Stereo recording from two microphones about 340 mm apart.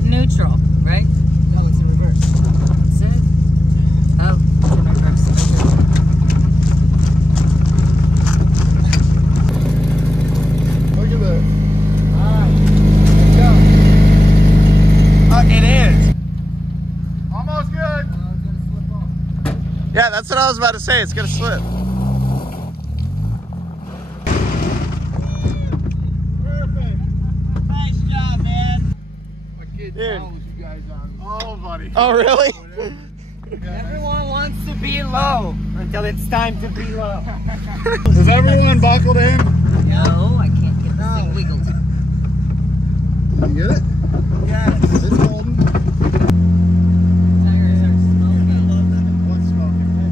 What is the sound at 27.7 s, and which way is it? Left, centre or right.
Vehicle, centre.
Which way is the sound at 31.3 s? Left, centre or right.
Centre.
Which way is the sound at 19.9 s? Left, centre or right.
Centre.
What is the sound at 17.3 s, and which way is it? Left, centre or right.
Vehicle, centre.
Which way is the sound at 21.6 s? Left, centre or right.
Left.